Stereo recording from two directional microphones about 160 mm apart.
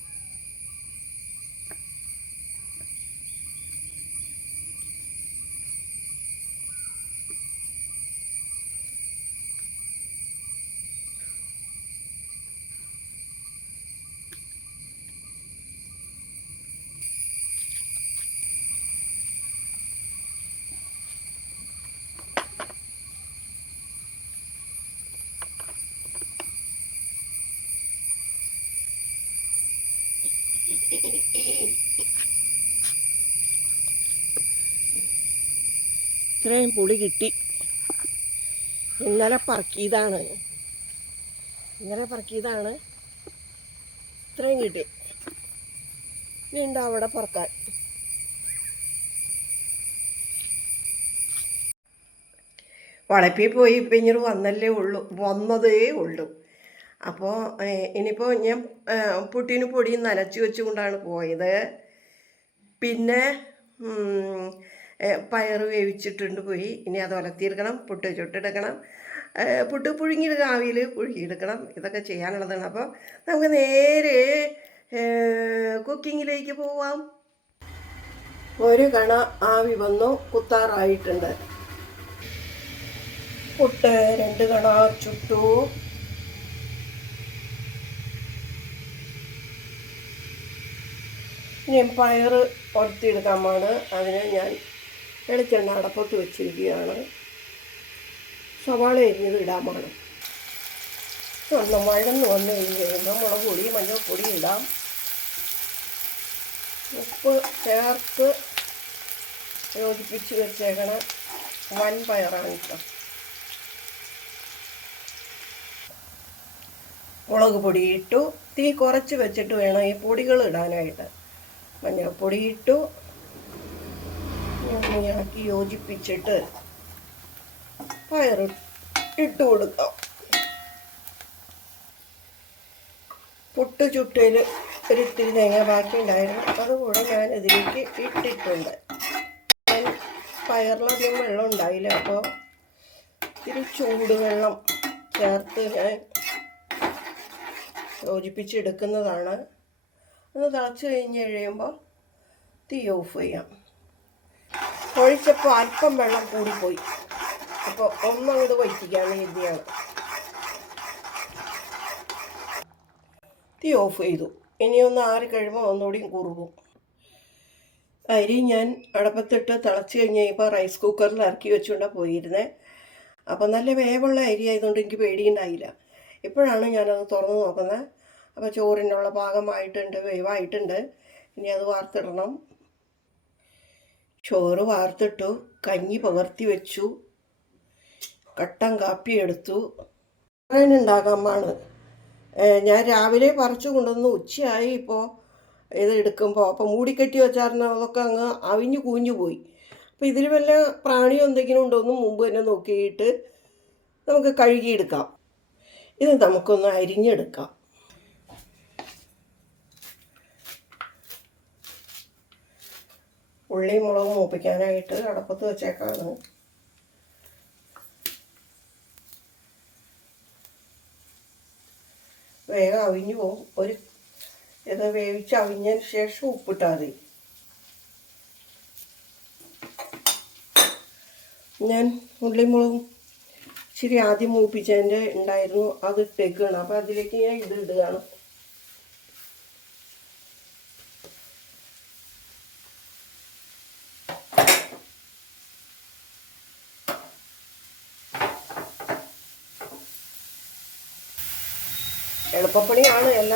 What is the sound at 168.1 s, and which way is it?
A woman's voice, 50° left (ahead or behind).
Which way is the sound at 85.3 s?
45° left (ahead or behind).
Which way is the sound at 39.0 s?
35° right (ahead or behind).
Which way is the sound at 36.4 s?
40° right (ahead or behind).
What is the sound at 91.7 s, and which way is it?
Speech, 20° left (ahead or behind).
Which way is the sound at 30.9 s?
35° right (ahead or behind).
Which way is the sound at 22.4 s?
5° right (ahead or behind).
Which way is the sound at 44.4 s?
35° right (ahead or behind).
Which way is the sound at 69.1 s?
15° right (ahead or behind).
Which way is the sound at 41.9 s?
30° right (ahead or behind).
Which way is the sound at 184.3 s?
55° left (ahead or behind).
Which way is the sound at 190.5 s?
30° left (ahead or behind).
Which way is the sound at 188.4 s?
55° left (ahead or behind).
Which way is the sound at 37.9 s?
10° left (ahead or behind).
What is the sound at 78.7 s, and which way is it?
Speech, 25° left (ahead or behind).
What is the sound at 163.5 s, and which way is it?
A woman's voice, 55° left (ahead or behind).